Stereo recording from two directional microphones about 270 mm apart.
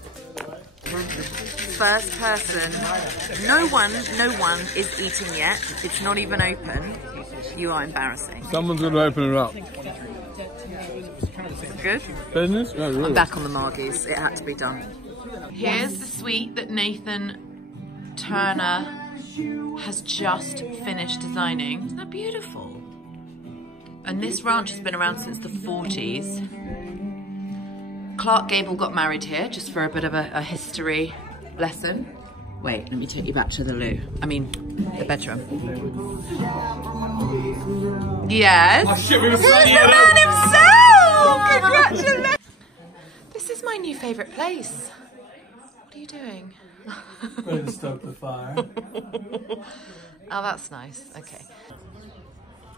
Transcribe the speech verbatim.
First person. No one, no one is eating yet. It's not even open. You are embarrassing. Someone's going to open it up. Good? Business? No, really. I'm back on the Margies. It had to be done. Here's the sweet that Nathan Turner has just finished designing. Isn't that beautiful? And this ranch has been around since the forties. Clark Gable got married here, just for a bit of a, a history lesson. Wait, let me take you back to the loo. I mean, the bedroom. Yes. Oh shit, we were Here's the man himself! Congratulations! This is my new favourite place. What are you doing? Going to stoke the fire. Oh, that's nice. Okay.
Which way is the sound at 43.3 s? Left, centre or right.
Centre.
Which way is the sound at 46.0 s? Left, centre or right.
Centre.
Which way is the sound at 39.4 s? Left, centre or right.
Centre.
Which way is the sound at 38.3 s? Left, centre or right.
Centre.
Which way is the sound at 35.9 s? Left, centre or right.
Centre.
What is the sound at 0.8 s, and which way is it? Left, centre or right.
Speech, left.